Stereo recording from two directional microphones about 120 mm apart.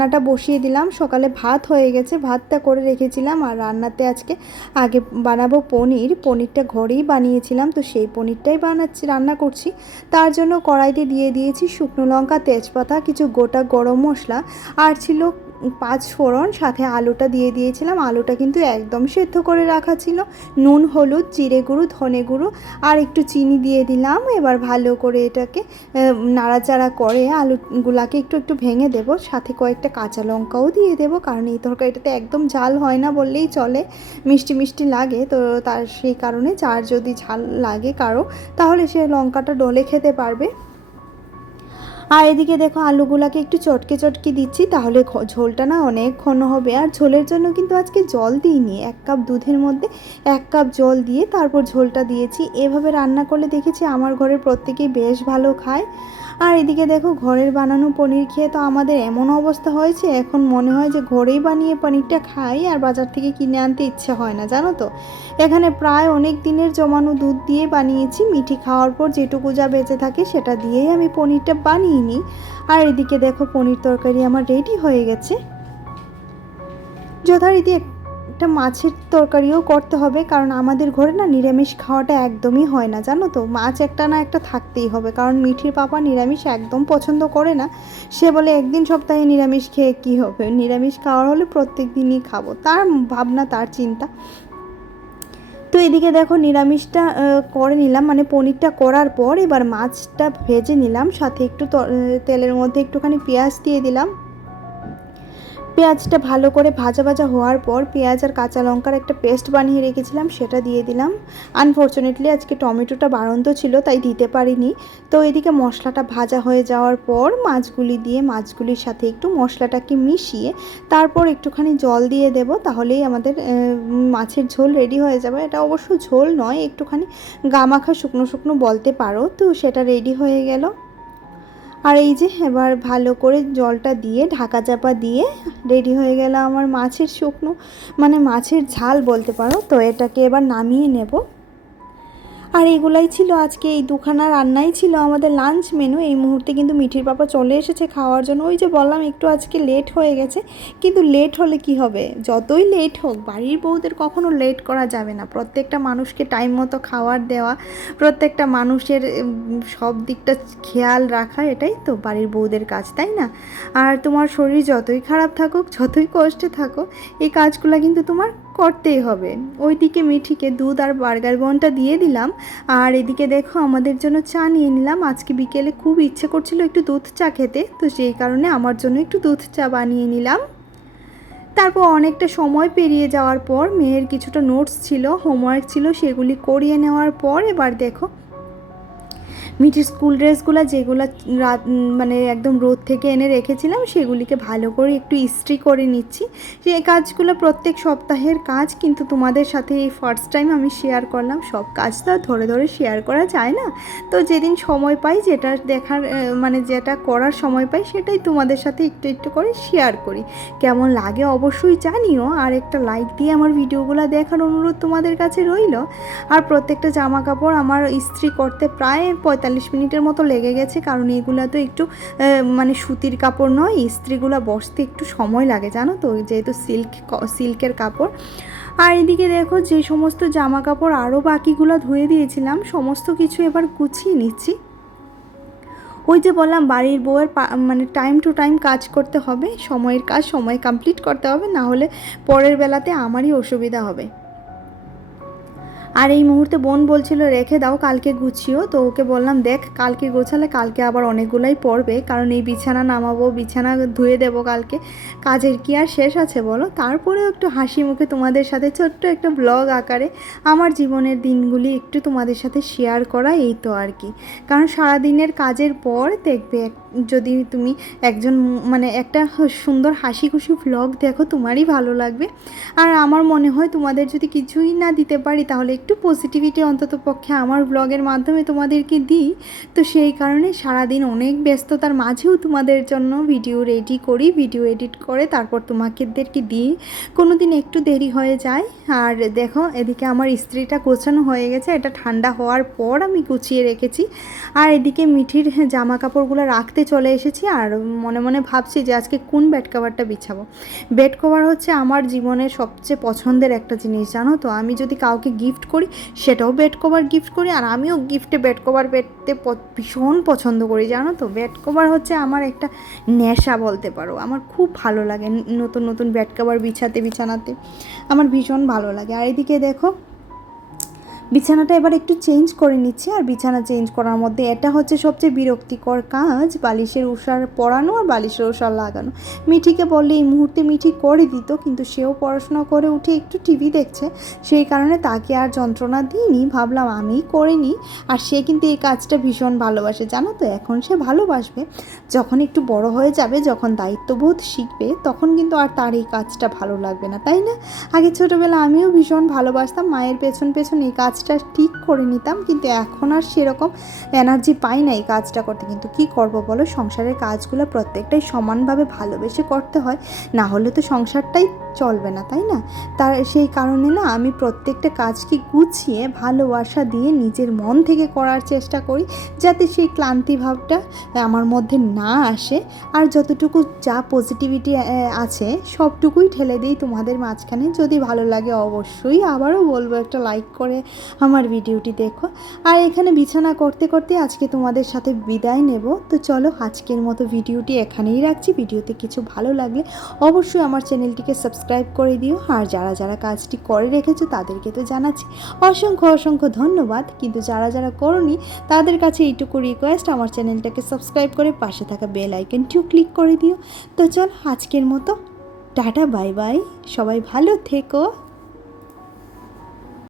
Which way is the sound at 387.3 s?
40° right (ahead or behind).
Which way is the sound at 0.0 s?
40° right (ahead or behind).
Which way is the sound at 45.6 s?
35° right (ahead or behind).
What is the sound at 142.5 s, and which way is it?
Speech, 40° right (ahead or behind).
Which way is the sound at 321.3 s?
20° right (ahead or behind).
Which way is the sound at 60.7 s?
35° right (ahead or behind).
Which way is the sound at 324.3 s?
25° right (ahead or behind).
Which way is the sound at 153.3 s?
55° right (ahead or behind).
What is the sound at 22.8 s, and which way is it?
A woman's voice, 30° right (ahead or behind).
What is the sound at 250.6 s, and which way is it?
A woman's voice, 30° right (ahead or behind).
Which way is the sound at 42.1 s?
30° right (ahead or behind).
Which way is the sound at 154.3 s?
30° right (ahead or behind).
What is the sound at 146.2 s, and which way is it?
A woman's voice, 30° right (ahead or behind).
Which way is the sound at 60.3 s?
20° right (ahead or behind).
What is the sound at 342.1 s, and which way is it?
A woman's voice, 25° right (ahead or behind).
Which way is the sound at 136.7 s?
30° right (ahead or behind).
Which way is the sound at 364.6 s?
25° right (ahead or behind).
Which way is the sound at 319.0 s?
30° right (ahead or behind).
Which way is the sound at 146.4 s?
45° right (ahead or behind).